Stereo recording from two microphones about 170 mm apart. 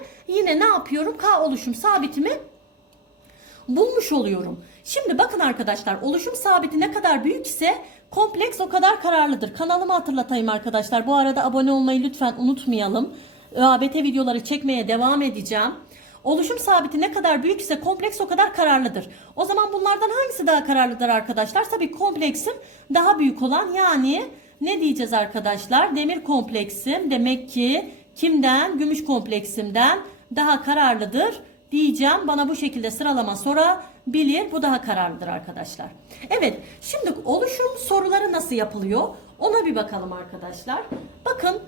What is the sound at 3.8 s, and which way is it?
A woman's voice, 50° right (ahead or behind).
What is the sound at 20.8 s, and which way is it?
A woman's voice, 50° right (ahead or behind).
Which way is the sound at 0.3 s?
60° right (ahead or behind).